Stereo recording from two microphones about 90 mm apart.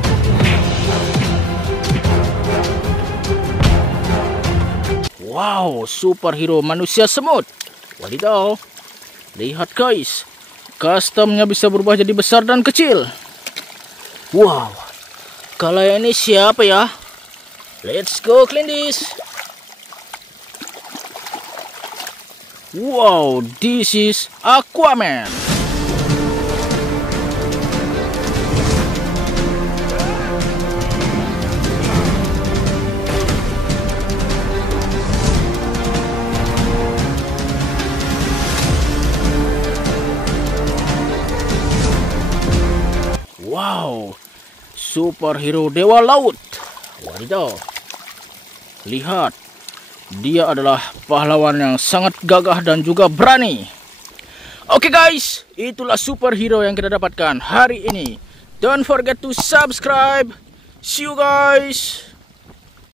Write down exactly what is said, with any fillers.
Wow, superhero manusia semut. Wadidaw. Lihat guys. Customnya bisa berubah jadi besar dan kecil. Wow. Kalau ini siapa ya? Let's go clean this. Wow, this is Aquaman. Wow, superhero dewa laut. Wadidaw. Lihat, dia adalah pahlawan yang sangat gagah dan juga berani. Oke guys, itulah superhero yang kita dapatkan hari ini. Don't forget to subscribe. See you guys.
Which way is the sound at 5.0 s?
5° left (ahead or behind).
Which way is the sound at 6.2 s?
10° left (ahead or behind).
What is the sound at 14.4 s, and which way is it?
Speech, 30° left (ahead or behind).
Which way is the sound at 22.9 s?
15° left (ahead or behind).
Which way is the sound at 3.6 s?
Centre (ahead or behind).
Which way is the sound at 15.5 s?
5° left (ahead or behind).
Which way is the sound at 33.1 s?
Centre (ahead or behind).